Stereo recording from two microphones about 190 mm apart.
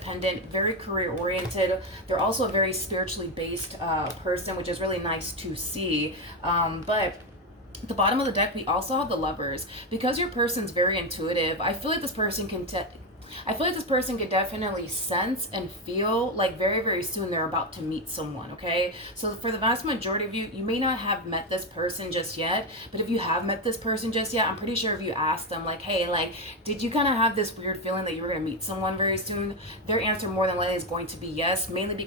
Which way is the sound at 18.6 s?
30° right (ahead or behind).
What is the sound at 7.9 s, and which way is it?
Speech, 30° right (ahead or behind).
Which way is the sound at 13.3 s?
30° right (ahead or behind).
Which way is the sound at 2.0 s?
30° right (ahead or behind).